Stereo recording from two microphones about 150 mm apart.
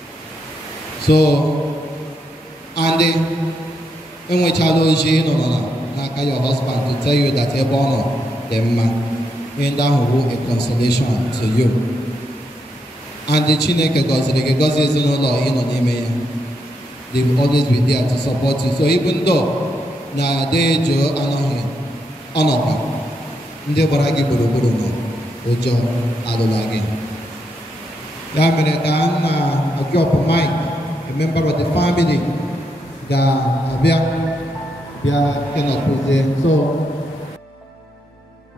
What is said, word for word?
So, and when we challenge you, no, no, like your husband to tell you that you're born, then in that will be a consolation to you. And the Chineke goes, the goes is no law in on email. They will always be there to support you. So even though na de jo anahi anopa, nde baragi buru buru no ojo adolagi. Ya mene dan na a job Mike, a member of the family, that Abia, Abia cannot present. So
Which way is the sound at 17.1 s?
90° left.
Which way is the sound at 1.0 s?
90° left.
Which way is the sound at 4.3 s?
90° left.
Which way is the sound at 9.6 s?
90° left.